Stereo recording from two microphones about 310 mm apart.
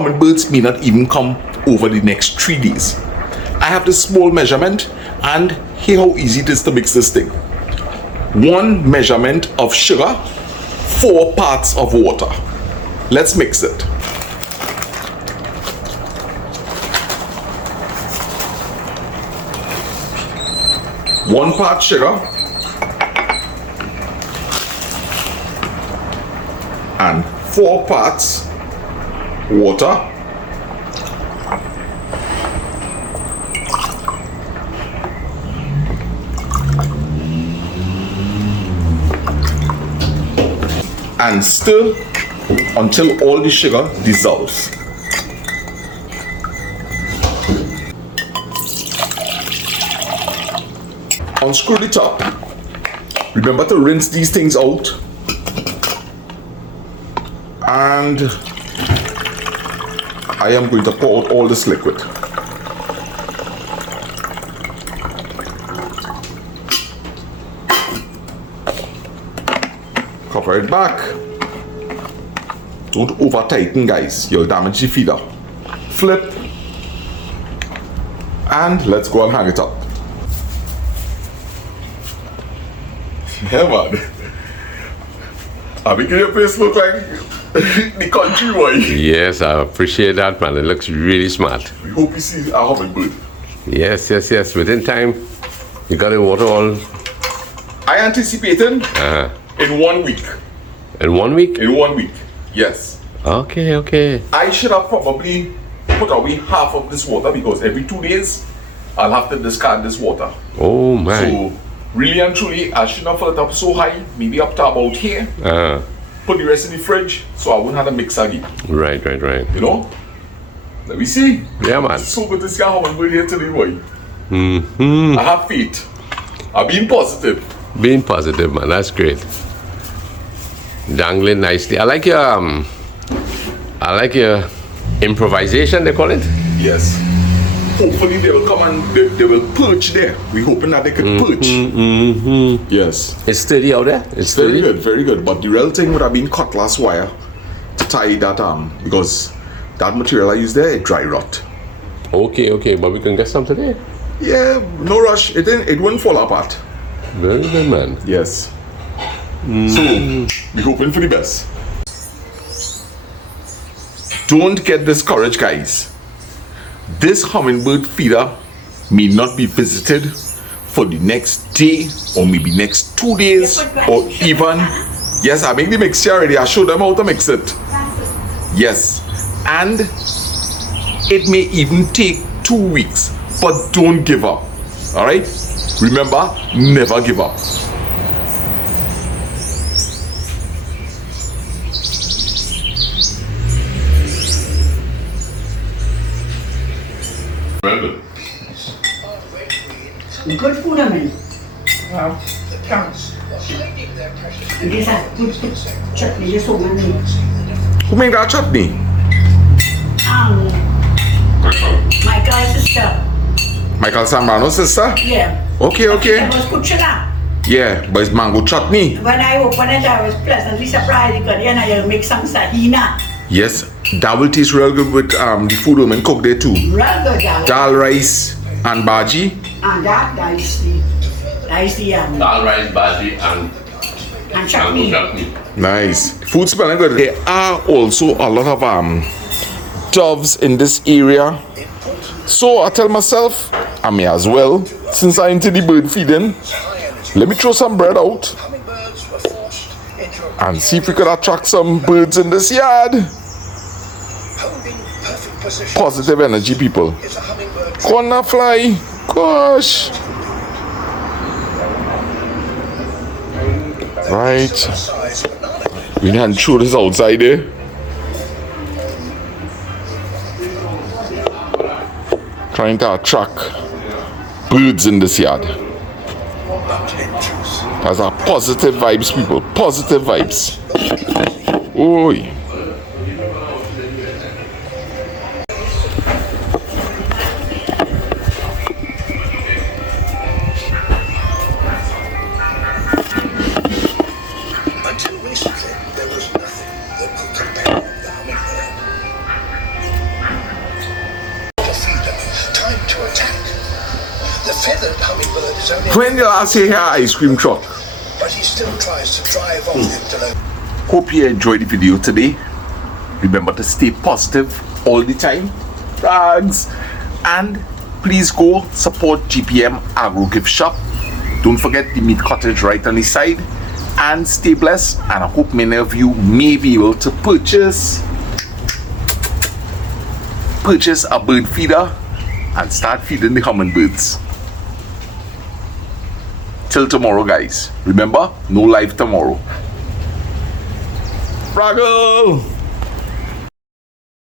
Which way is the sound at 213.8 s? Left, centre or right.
Centre.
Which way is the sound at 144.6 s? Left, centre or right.
Centre.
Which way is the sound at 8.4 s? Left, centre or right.
Centre.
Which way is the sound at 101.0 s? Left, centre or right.
Centre.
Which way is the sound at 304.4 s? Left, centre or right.
Centre.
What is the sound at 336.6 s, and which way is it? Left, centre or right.
Speech, centre.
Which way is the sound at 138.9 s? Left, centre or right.
Left.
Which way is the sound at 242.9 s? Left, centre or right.
Centre.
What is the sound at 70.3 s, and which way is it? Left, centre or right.
Speech, centre.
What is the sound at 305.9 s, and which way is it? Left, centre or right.
Speech, centre.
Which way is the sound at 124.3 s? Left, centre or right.
Centre.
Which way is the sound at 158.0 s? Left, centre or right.
Centre.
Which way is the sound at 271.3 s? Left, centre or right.
Centre.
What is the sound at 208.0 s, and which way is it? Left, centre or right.
Speech, centre.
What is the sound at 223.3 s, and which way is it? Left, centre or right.
Speech, centre.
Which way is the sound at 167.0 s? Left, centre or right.
Centre.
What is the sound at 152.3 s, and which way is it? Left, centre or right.
Speech, centre.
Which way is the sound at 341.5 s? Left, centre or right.
Centre.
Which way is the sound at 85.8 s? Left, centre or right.
Centre.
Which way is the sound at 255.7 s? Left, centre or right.
Centre.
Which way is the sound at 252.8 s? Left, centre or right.
Centre.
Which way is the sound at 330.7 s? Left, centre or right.
Centre.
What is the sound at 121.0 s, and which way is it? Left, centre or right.
Speech, centre.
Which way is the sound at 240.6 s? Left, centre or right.
Centre.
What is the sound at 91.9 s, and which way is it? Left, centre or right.
Speech, centre.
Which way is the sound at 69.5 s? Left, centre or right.
Centre.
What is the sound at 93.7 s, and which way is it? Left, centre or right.
Speech, centre.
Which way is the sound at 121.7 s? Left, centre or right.
Centre.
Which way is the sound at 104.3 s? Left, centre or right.
Centre.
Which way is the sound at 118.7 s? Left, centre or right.
Centre.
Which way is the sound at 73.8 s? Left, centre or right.
Centre.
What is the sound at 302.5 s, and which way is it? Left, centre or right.
Music, centre.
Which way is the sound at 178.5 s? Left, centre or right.
Centre.